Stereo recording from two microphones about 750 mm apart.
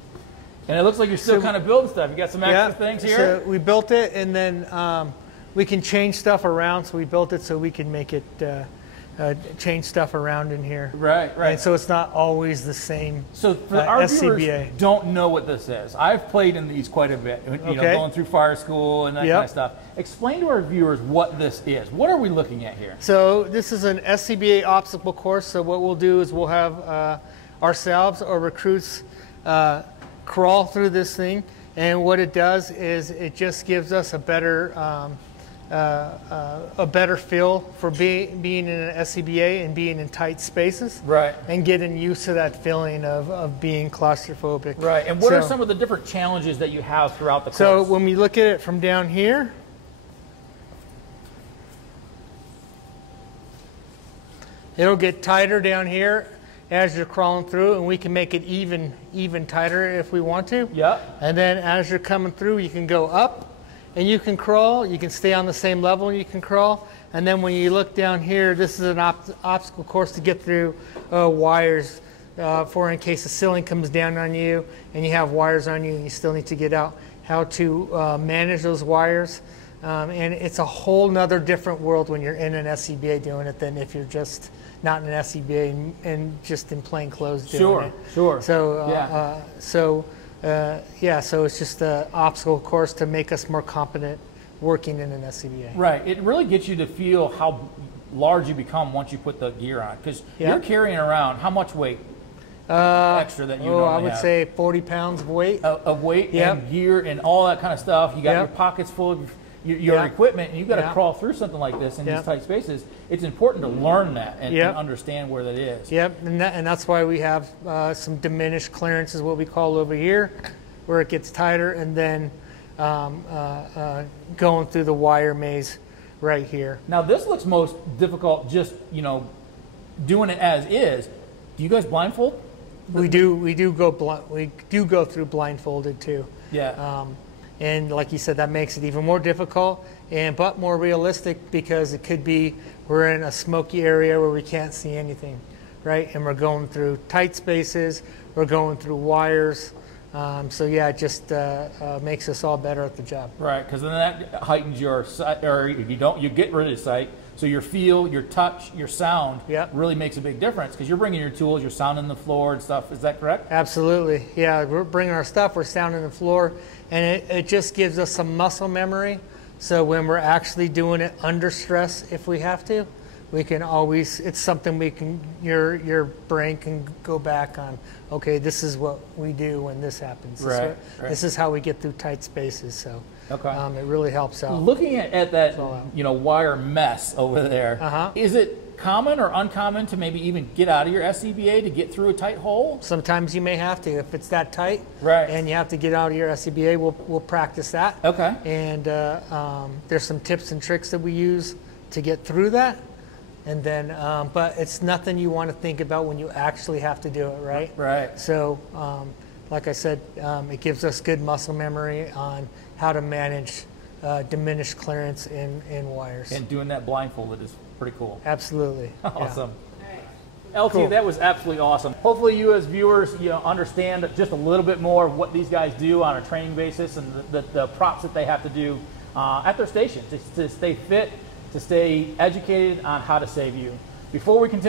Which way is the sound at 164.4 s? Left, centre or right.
Left.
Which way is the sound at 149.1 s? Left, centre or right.
Left.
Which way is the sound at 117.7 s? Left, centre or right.
Left.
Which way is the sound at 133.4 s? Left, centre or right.
Left.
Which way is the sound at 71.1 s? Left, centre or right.
Left.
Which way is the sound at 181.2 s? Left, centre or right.
Left.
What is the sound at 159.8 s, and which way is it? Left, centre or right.
Speech, right.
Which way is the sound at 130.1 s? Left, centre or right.
Right.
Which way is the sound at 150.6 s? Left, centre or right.
Left.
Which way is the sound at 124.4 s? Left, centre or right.
Left.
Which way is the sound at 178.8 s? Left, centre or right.
Left.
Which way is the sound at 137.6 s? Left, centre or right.
Left.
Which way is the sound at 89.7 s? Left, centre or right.
Left.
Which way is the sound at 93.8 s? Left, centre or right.
Left.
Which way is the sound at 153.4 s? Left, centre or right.
Right.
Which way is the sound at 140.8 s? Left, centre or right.
Left.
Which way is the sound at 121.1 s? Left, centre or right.
Left.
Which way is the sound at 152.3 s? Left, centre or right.
Left.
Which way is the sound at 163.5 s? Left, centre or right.
Left.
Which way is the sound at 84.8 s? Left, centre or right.
Left.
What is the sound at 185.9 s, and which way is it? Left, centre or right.
Speech, right.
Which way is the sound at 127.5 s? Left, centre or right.
Right.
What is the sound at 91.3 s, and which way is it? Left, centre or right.
Speech, left.